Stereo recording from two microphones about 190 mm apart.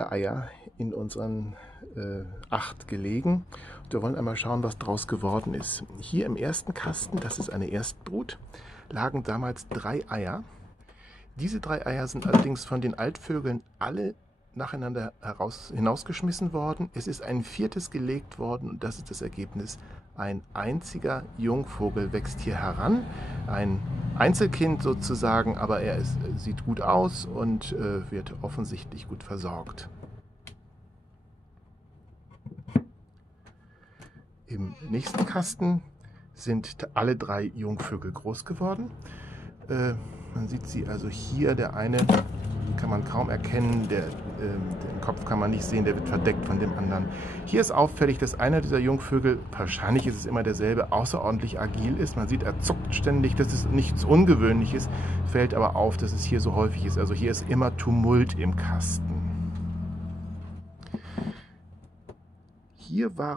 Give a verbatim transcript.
Eier in unseren äh, acht gelegen. Und wir wollen einmal schauen, was draus geworden ist. Hier im ersten Kasten, das ist eine Erstbrut, lagen damals drei Eier. Diese drei Eier sind allerdings von den Altvögeln alle nacheinander heraus, hinausgeschmissen worden. Es ist ein viertes gelegt worden und das ist das Ergebnis. Ein einziger Jungvogel wächst hier heran, ein Einzelkind sozusagen, aber er ist, sieht gut aus und äh, wird offensichtlich gut versorgt. Im nächsten Kasten sind alle drei Jungvögel groß geworden. Äh, man sieht sie also hier, der eine kann man kaum erkennen, der, äh, den Kopf kann man nicht sehen, der wird verdeckt von dem anderen. Hier ist auffällig, dass einer dieser Jungvögel, wahrscheinlich ist es immer derselbe, außerordentlich agil ist. Man sieht, er zuckt ständig, das ist nichts Ungewöhnliches, fällt aber auf, dass es hier so häufig ist. Also hier ist immer Tumult im Kasten. Hier waren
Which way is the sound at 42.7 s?
20° right (ahead or behind).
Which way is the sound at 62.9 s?
Centre (ahead or behind).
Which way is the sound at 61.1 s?
Centre (ahead or behind).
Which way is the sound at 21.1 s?
Centre (ahead or behind).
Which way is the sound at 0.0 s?
5° left (ahead or behind).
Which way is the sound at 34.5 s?
Centre (ahead or behind).